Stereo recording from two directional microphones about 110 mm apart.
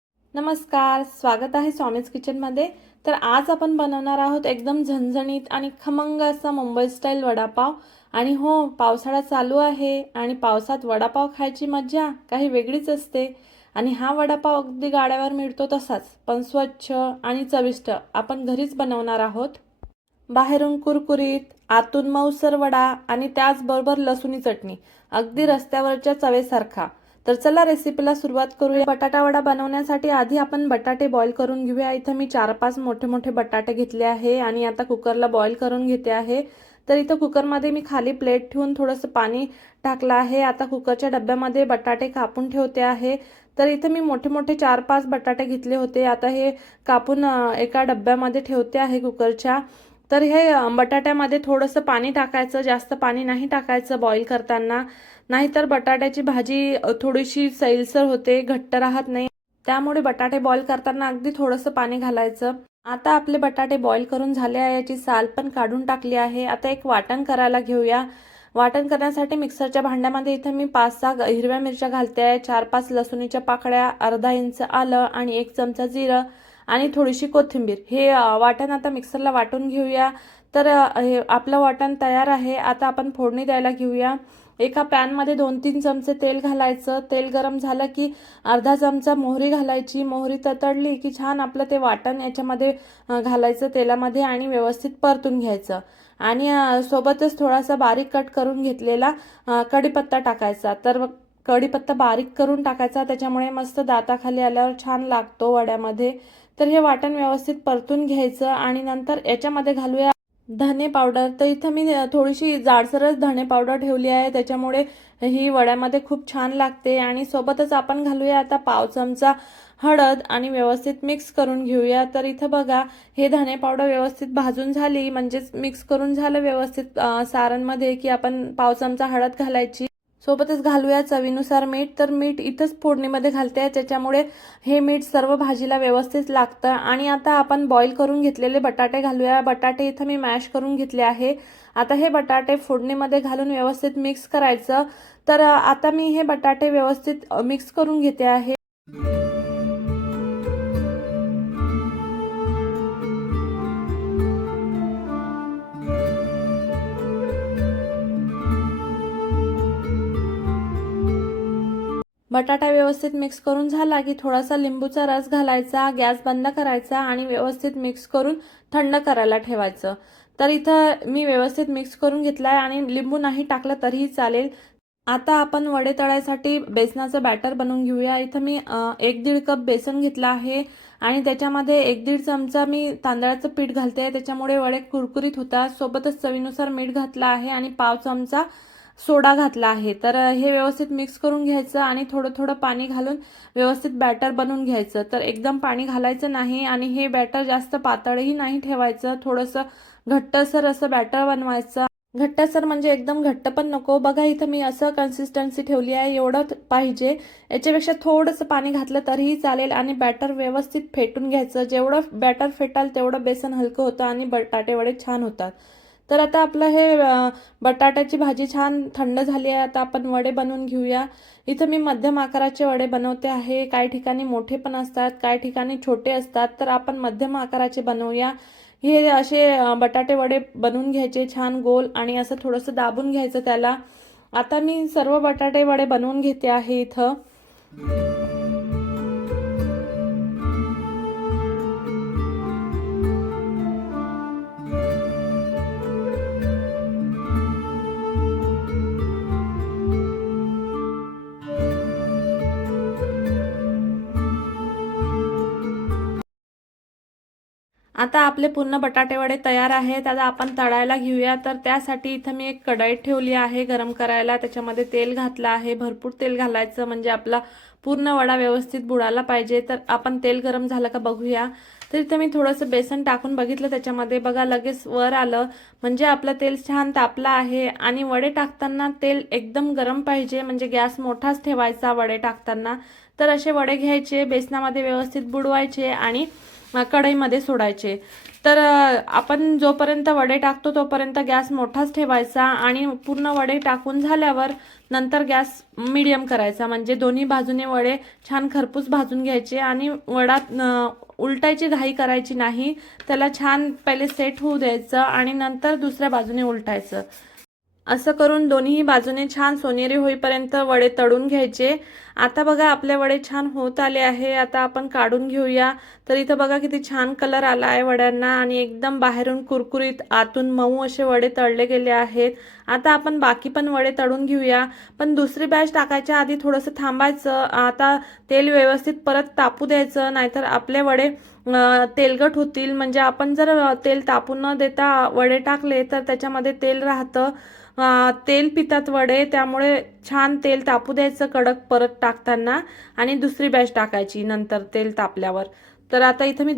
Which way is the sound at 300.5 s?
45° left (ahead or behind).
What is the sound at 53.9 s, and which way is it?
A woman's voice, 10° left (ahead or behind).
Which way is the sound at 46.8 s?
30° left (ahead or behind).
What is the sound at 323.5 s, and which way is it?
Speech, 35° left (ahead or behind).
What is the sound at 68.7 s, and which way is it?
A woman's voice, 30° left (ahead or behind).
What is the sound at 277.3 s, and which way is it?
A woman's voice, 50° left (ahead or behind).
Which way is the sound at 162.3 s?
45° left (ahead or behind).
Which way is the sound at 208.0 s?
35° left (ahead or behind).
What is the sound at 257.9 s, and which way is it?
A woman's voice, 50° left (ahead or behind).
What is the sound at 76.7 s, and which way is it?
A woman's voice, 30° left (ahead or behind).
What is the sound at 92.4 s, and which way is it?
A woman's voice, 30° left (ahead or behind).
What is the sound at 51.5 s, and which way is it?
A woman's voice, 10° left (ahead or behind).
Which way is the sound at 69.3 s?
30° left (ahead or behind).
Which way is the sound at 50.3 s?
30° left (ahead or behind).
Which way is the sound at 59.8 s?
35° left (ahead or behind).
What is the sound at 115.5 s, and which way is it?
A woman's voice, 35° left (ahead or behind).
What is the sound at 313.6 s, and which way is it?
Speech, 45° left (ahead or behind).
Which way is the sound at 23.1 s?
30° left (ahead or behind).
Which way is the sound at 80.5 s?
35° left (ahead or behind).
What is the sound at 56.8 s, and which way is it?
A woman's voice, 30° left (ahead or behind).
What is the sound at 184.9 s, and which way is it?
A woman's voice, 35° left (ahead or behind).